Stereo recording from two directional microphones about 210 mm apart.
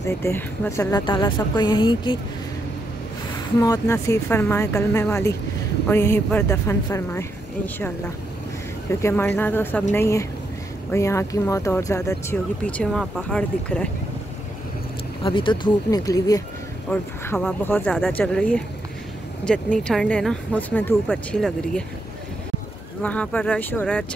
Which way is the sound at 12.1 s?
10° left (ahead or behind).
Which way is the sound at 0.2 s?
10° left (ahead or behind).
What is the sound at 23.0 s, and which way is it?
Speech, 5° left (ahead or behind).